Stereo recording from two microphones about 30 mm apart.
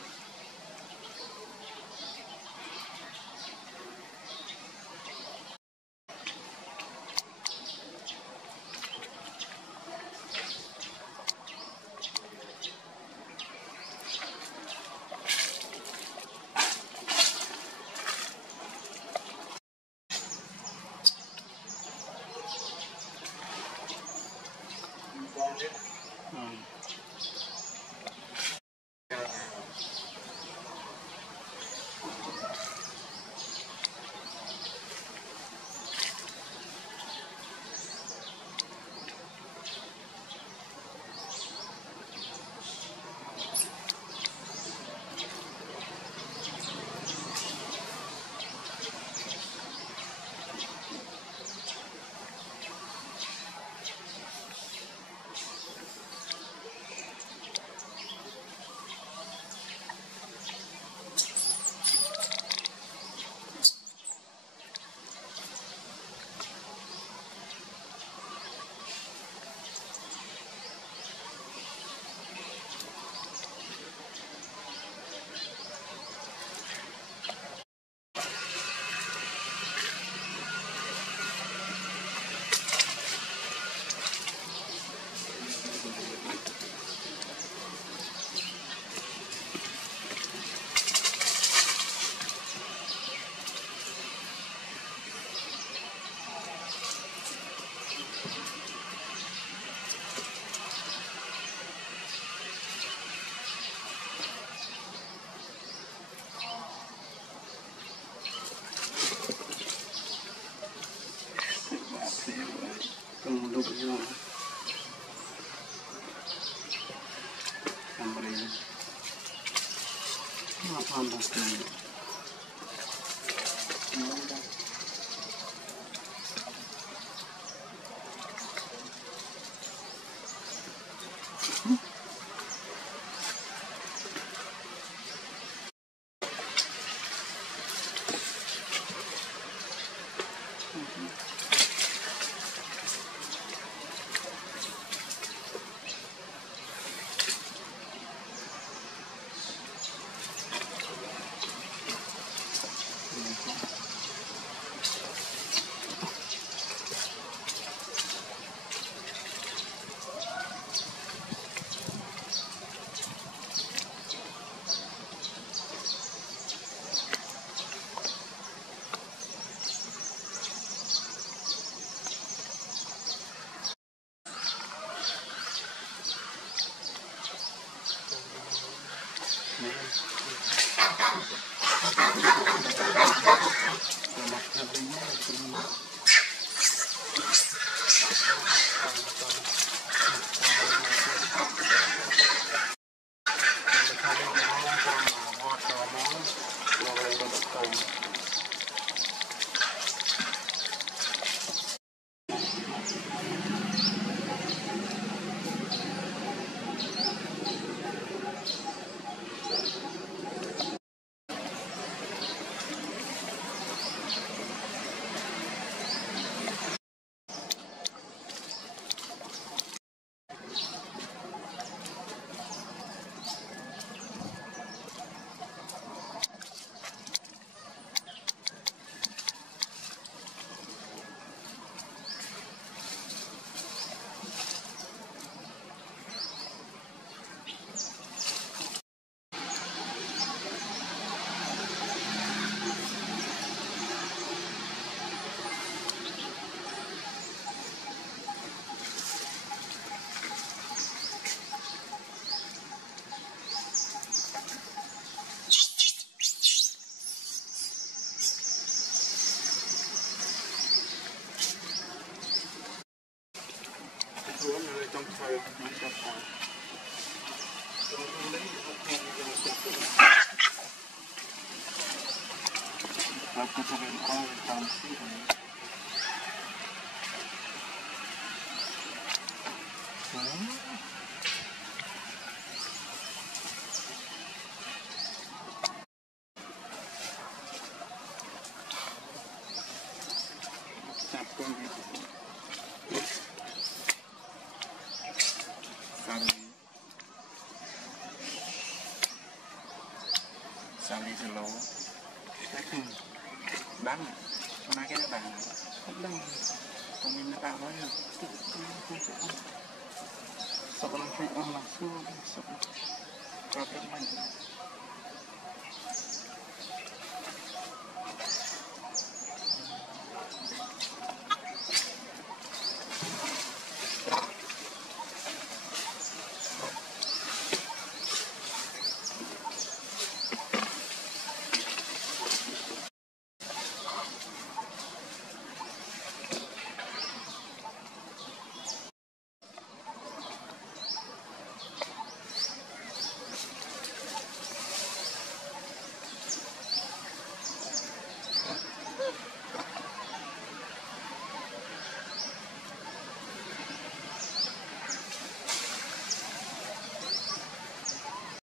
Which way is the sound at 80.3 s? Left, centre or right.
Centre.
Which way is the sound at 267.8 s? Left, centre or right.
Centre.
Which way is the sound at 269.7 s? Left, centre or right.
Centre.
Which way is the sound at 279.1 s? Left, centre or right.
Right.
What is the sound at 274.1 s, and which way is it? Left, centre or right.
Speech, centre.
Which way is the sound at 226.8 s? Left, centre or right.
Centre.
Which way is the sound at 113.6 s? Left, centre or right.
Centre.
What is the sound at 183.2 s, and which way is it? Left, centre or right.
Pig, centre.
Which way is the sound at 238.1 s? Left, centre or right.
Left.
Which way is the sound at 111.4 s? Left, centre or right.
Right.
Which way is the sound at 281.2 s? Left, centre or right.
Right.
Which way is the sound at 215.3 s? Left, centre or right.
Left.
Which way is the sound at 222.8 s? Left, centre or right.
Left.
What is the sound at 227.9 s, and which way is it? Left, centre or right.
Tick-tock, left.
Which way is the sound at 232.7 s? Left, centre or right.
Left.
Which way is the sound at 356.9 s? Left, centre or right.
Centre.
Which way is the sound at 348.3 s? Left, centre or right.
Centre.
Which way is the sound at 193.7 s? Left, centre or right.
Right.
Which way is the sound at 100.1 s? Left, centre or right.
Centre.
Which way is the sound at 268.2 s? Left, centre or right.
Centre.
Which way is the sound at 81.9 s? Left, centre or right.
Centre.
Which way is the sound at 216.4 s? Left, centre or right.
Left.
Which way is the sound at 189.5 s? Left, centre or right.
Centre.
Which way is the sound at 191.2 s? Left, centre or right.
Centre.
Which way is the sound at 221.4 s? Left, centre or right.
Centre.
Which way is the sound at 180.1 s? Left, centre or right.
Centre.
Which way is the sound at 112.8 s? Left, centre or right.
Right.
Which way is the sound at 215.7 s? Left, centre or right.
Centre.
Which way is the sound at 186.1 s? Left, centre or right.
Centre.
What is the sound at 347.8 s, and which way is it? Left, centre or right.
Bird, left.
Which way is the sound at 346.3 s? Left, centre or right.
Left.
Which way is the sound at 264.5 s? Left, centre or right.
Centre.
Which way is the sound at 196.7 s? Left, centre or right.
Centre.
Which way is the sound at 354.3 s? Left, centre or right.
Centre.